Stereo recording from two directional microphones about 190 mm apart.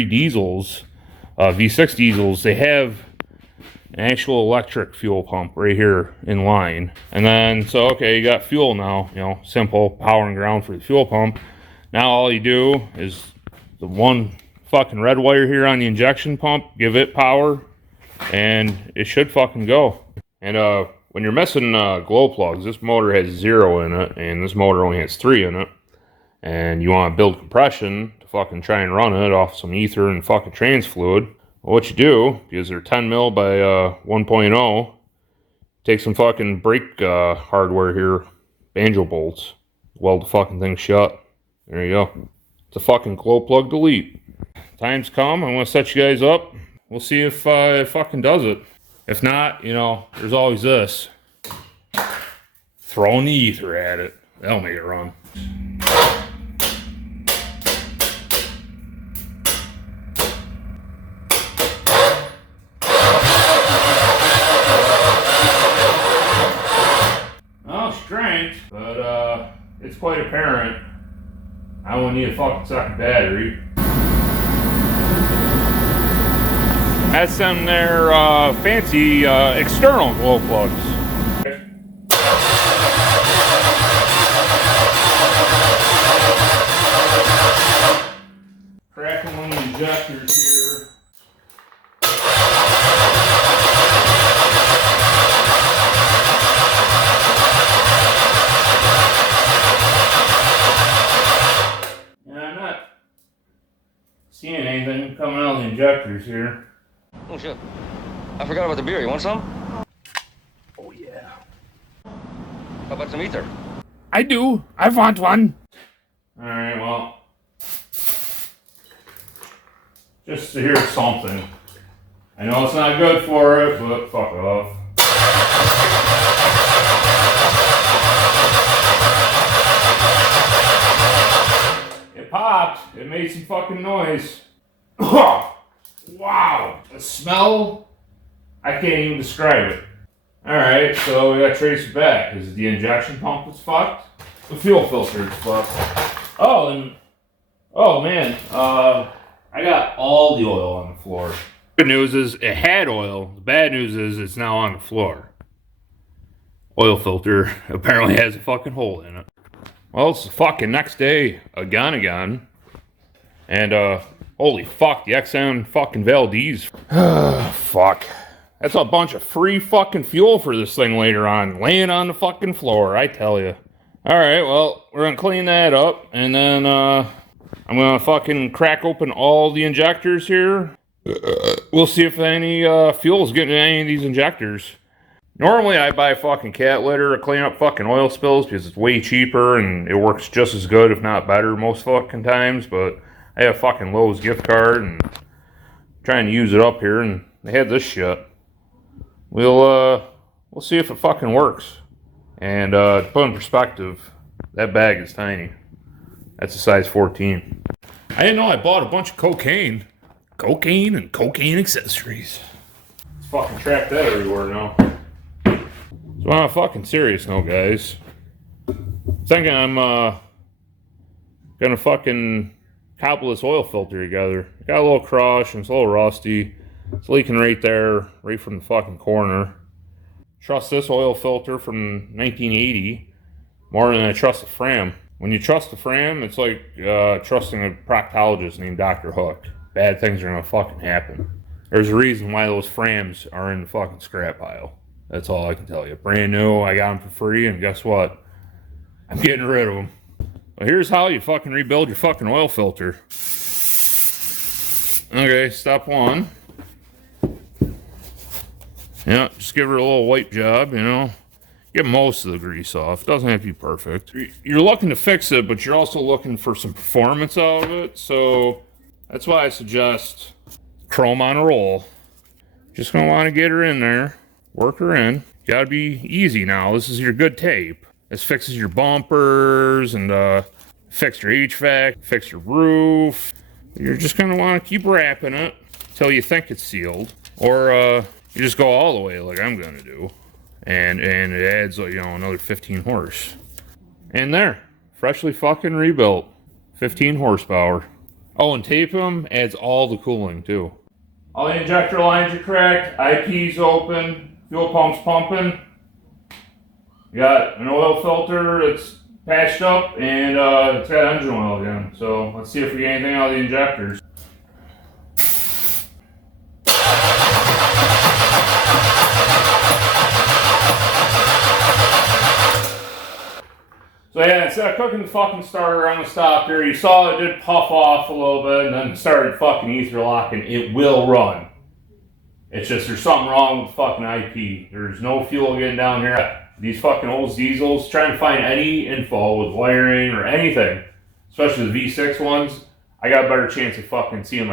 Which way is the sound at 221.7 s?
15° right (ahead or behind).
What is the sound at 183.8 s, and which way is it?
Speech, centre (ahead or behind).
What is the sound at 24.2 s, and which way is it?
Speech, centre (ahead or behind).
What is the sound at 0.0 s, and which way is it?
Speech, 5° right (ahead or behind).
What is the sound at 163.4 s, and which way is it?
Speech, 10° right (ahead or behind).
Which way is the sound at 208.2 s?
45° right (ahead or behind).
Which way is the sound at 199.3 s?
5° right (ahead or behind).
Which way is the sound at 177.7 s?
5° right (ahead or behind).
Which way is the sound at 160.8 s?
10° right (ahead or behind).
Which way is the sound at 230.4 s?
20° right (ahead or behind).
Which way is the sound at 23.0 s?
Centre (ahead or behind).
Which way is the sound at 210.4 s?
75° right (ahead or behind).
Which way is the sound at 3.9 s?
Centre (ahead or behind).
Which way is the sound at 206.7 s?
5° right (ahead or behind).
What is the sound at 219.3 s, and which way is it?
Speech, 20° right (ahead or behind).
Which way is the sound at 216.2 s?
15° right (ahead or behind).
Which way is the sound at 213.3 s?
10° left (ahead or behind).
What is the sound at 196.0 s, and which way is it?
Speech, 5° right (ahead or behind).